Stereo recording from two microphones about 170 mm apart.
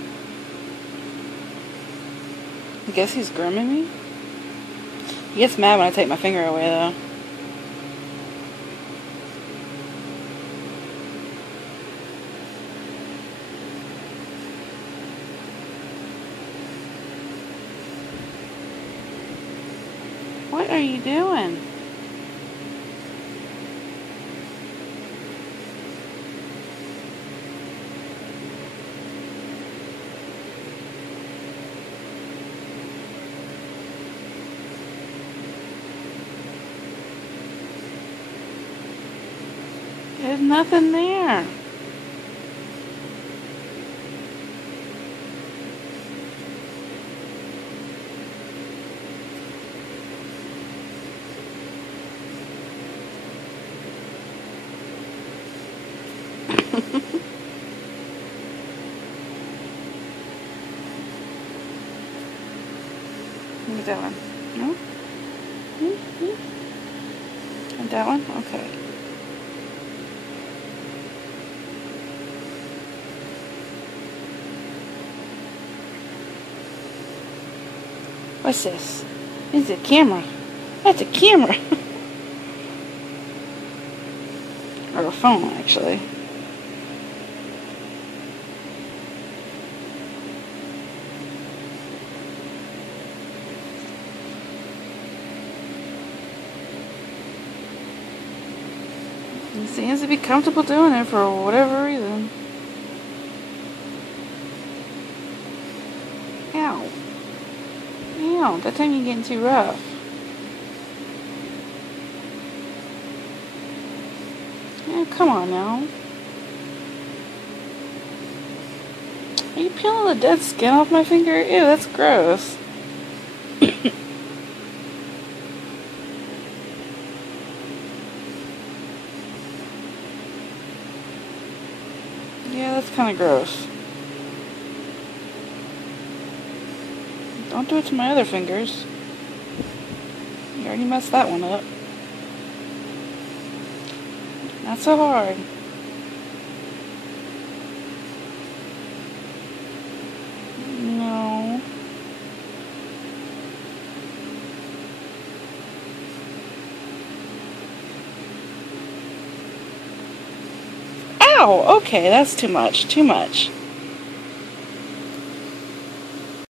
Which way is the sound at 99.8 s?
5° right (ahead or behind).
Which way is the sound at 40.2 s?
5° left (ahead or behind).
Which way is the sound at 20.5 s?
5° left (ahead or behind).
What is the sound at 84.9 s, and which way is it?
Speech, 15° left (ahead or behind).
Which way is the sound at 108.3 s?
5° left (ahead or behind).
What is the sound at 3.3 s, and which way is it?
Speech, 10° left (ahead or behind).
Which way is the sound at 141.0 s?
5° left (ahead or behind).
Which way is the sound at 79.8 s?
5° left (ahead or behind).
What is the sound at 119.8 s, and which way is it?
Speech, 5° left (ahead or behind).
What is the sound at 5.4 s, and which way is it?
Speech, 10° left (ahead or behind).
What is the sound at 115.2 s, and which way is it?
Speech, 5° left (ahead or behind).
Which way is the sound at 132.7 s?
10° left (ahead or behind).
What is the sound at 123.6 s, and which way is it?
Cough, 5° left (ahead or behind).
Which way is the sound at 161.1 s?
5° left (ahead or behind).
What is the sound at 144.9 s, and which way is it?
Speech, 5° left (ahead or behind).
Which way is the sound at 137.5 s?
5° left (ahead or behind).